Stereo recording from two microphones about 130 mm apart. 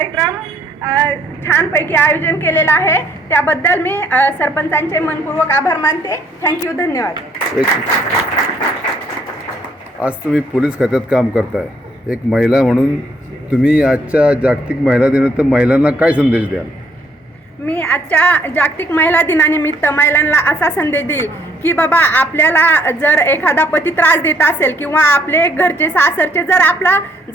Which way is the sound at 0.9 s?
15° left (ahead or behind).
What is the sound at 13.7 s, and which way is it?
A man's voice, 10° right (ahead or behind).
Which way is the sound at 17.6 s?
10° left (ahead or behind).